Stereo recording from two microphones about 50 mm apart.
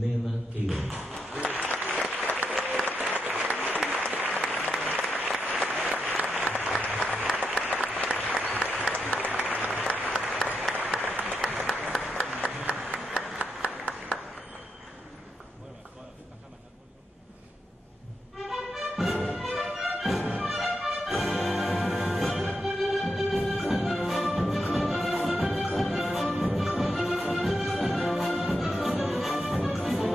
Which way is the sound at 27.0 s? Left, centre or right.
Centre.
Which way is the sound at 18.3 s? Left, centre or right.
Centre.